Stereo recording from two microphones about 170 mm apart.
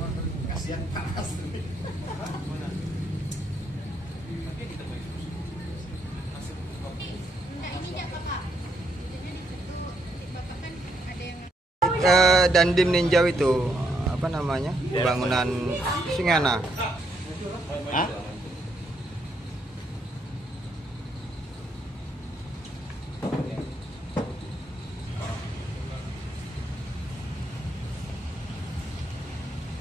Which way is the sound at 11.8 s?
Centre (ahead or behind).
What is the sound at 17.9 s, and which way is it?
A man's voice, 55° left (ahead or behind).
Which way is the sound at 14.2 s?
Centre (ahead or behind).